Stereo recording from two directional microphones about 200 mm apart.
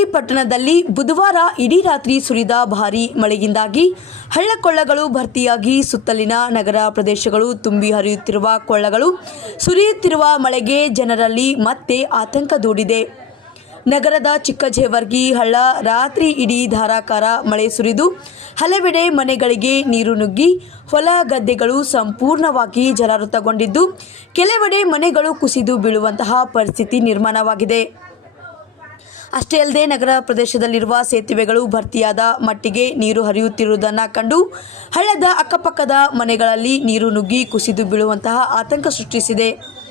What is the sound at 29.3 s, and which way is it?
Speech, 40° left (ahead or behind).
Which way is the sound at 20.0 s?
30° left (ahead or behind).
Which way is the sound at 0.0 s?
35° left (ahead or behind).